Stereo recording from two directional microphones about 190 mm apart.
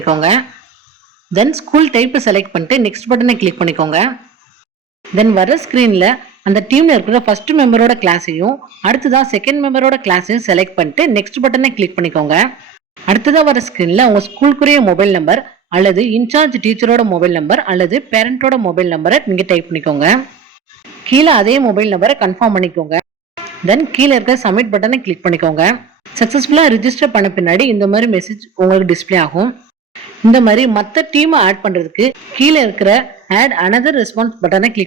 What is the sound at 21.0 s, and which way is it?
A woman's voice, 30° right (ahead or behind).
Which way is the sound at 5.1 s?
30° right (ahead or behind).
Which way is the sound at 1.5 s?
35° right (ahead or behind).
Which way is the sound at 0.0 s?
35° right (ahead or behind).